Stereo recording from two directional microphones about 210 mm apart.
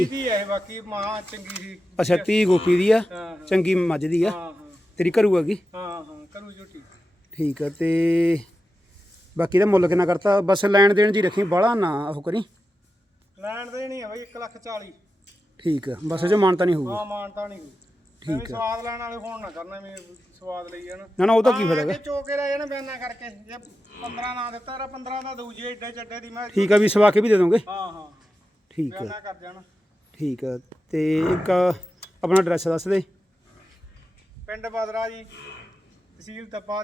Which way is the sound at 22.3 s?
15° right (ahead or behind).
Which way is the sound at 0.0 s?
15° right (ahead or behind).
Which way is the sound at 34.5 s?
10° right (ahead or behind).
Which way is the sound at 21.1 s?
5° left (ahead or behind).